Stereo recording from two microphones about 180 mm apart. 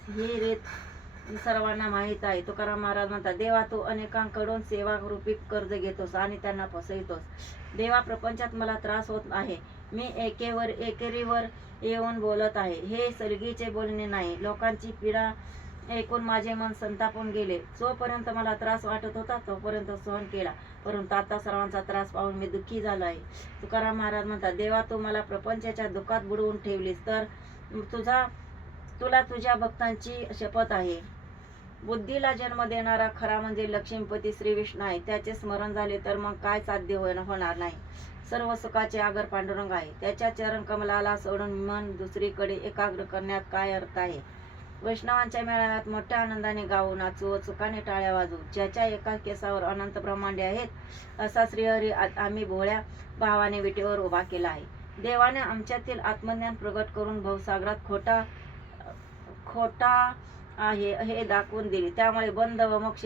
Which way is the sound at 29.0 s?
15° left (ahead or behind).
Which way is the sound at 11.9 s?
15° left (ahead or behind).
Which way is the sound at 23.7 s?
20° left (ahead or behind).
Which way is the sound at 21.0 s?
15° left (ahead or behind).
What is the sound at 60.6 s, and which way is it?
A woman's voice, 15° left (ahead or behind).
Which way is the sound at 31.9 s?
25° left (ahead or behind).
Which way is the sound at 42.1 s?
20° left (ahead or behind).